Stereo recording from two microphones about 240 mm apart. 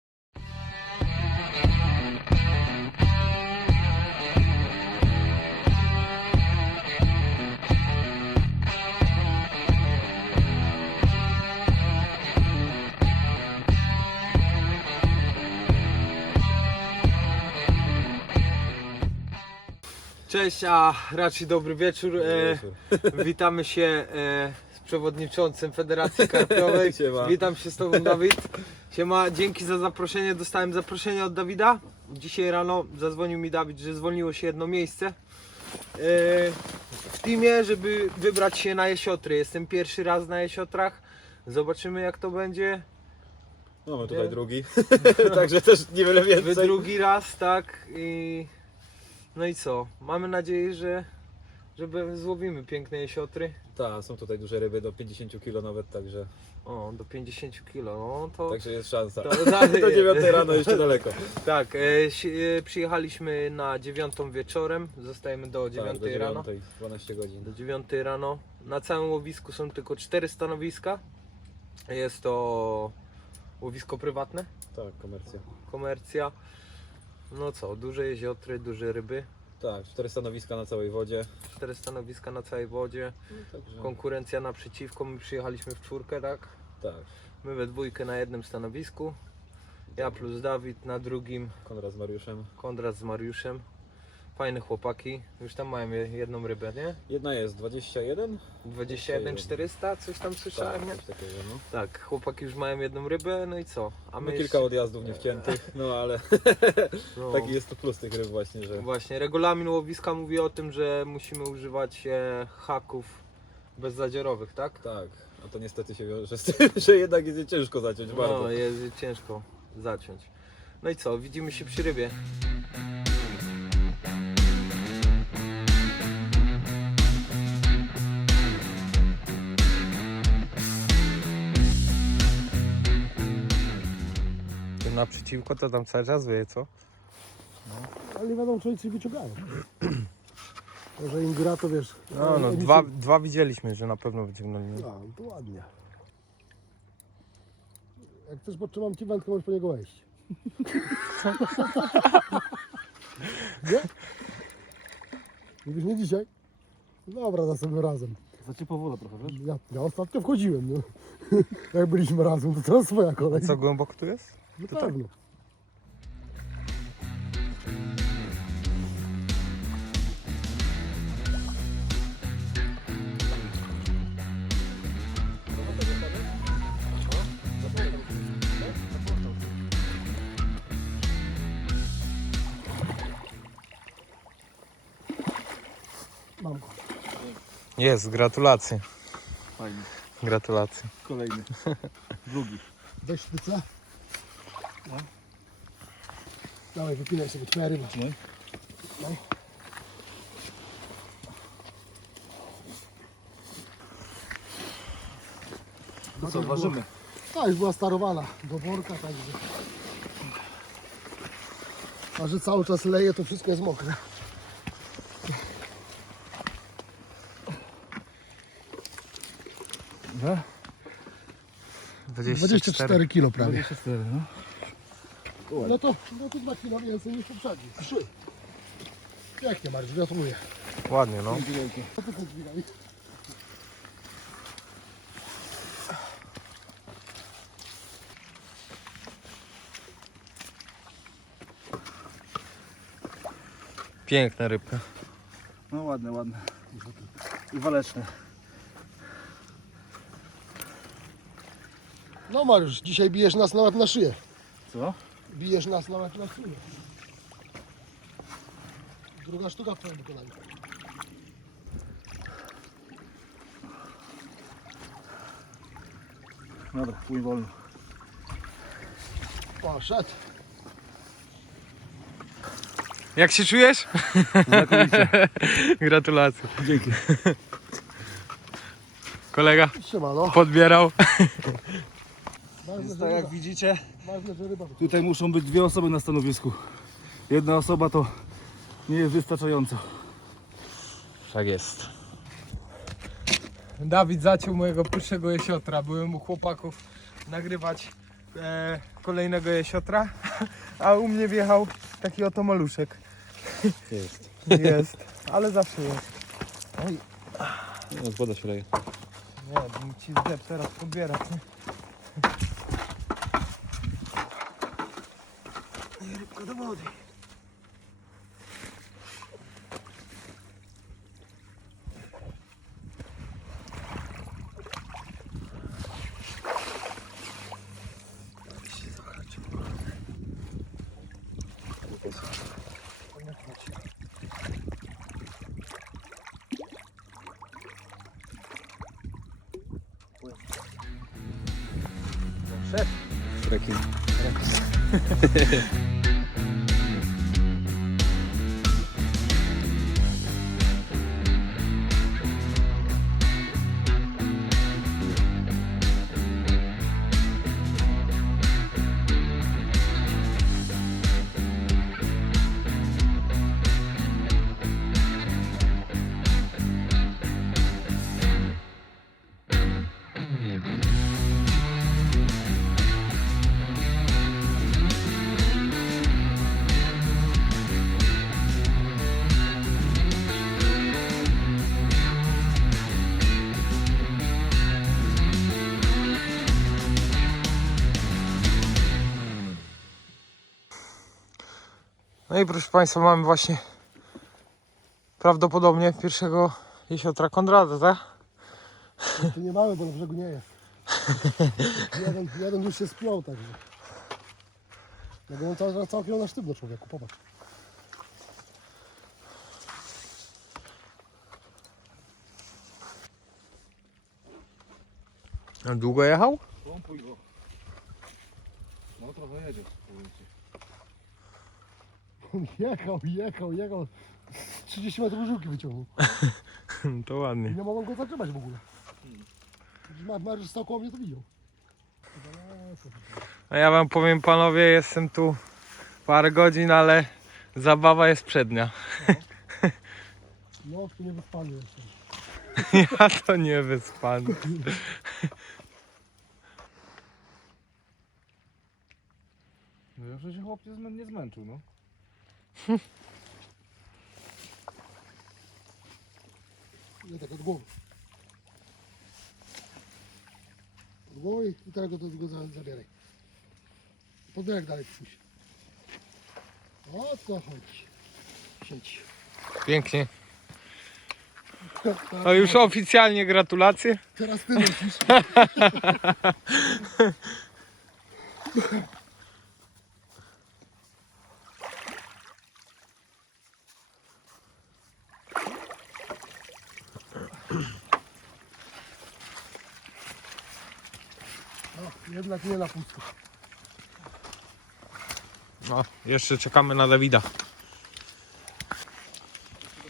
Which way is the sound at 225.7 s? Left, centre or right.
Left.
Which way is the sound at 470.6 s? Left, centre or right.
Centre.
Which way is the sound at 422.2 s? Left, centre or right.
Left.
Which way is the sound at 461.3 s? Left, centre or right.
Left.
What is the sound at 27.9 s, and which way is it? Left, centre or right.
Speech, centre.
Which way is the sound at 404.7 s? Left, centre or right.
Centre.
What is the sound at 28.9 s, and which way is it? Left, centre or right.
Speech, centre.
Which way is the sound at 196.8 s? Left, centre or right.
Centre.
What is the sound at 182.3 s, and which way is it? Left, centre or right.
Music, centre.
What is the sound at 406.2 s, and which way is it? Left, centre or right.
Speech, centre.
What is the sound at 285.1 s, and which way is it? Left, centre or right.
Speech, left.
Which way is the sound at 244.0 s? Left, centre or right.
Centre.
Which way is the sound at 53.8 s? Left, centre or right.
Centre.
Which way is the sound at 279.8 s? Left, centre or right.
Centre.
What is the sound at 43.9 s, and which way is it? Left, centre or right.
Speech, centre.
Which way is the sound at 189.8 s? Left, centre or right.
Centre.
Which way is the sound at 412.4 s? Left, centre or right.
Centre.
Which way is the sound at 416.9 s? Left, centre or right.
Right.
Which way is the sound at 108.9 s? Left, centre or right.
Centre.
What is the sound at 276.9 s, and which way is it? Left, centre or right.
Speech, centre.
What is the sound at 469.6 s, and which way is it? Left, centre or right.
Speech, centre.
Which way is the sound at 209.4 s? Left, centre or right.
Centre.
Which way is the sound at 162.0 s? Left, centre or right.
Centre.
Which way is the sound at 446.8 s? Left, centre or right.
Centre.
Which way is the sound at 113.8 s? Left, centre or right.
Centre.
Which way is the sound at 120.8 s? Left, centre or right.
Centre.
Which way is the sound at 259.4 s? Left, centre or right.
Right.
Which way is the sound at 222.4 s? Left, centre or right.
Left.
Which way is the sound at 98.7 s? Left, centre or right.
Centre.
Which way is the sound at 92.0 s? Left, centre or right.
Centre.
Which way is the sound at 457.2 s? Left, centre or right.
Left.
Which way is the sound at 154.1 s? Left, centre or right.
Left.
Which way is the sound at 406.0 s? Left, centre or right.
Left.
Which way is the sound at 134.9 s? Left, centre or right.
Centre.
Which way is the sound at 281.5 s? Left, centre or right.
Centre.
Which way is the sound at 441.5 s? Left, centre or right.
Right.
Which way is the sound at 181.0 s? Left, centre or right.
Centre.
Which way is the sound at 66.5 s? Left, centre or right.
Centre.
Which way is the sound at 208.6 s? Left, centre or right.
Centre.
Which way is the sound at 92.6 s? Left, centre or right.
Centre.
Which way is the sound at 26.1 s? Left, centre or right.
Centre.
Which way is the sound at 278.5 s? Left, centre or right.
Centre.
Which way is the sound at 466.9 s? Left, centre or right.
Left.